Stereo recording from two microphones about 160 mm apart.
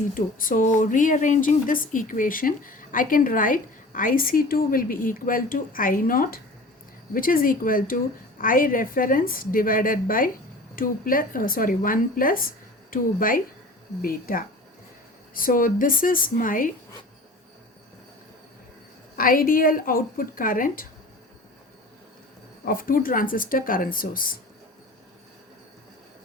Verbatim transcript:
C two. So rearranging this equation, I can write I C two will be equal to I naught, which is equal to I reference divided by two plus uh, sorry one plus two by beta. So this is my ideal output current of two transistor current source.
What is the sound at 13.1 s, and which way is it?
Speech, 60° left (ahead or behind).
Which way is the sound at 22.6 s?
65° left (ahead or behind).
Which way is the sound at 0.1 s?
55° left (ahead or behind).